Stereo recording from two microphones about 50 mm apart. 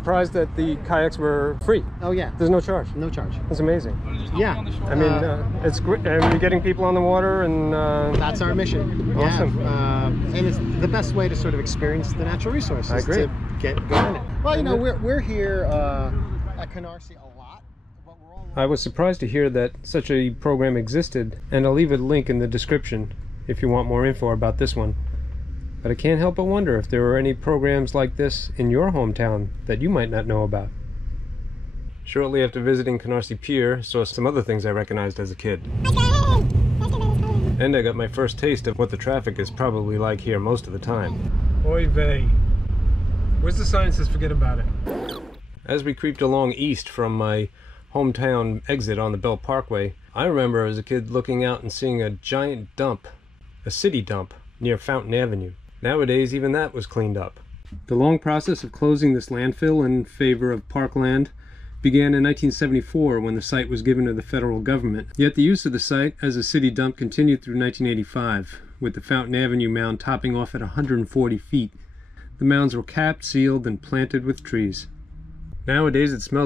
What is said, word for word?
Surprised that the kayaks were free. Oh yeah. There's no charge. No charge. It's amazing. Yeah. I mean, uh, uh, it's great. And you're getting people on the water, and uh, that's our mission. Awesome. Yeah. Uh, and it's the best way to sort of experience the natural resources. I agree. To get go in it. Well, you know, we're we're here uh, at Canarsie a lot. But we're all I was surprised to hear that such a program existed, and I'll leave a link in the description if you want more info about this one. But I can't help but wonder if there were any programs like this in your hometown that you might not know about. Shortly after visiting Canarsie Pier, I saw some other things I recognized as a kid. And I got my first taste of what the traffic is probably like here most of the time. Oy vey. Where's the sign that says forget about it? As we creeped along east from my hometown exit on the Bell Parkway, I remember as a kid looking out and seeing a giant dump, a city dump, near Fountain Avenue. Nowadays, even that was cleaned up. The long process of closing this landfill in favor of parkland began in nineteen seventy-four when the site was given to the federal government. Yet the use of the site as a city dump continued through nineteen eighty-five, with the Fountain Avenue mound topping off at one hundred forty feet. The mounds were capped, sealed, and planted with trees. Nowadays it smells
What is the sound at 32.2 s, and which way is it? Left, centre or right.
Speech, right.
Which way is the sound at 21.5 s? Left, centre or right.
Right.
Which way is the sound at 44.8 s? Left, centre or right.
Centre.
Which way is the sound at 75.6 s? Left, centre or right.
Right.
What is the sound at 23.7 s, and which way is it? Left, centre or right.
Speech, right.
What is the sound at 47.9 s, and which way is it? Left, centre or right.
Speech, right.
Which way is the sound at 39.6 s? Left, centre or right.
Right.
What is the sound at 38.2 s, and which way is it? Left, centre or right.
Speech, right.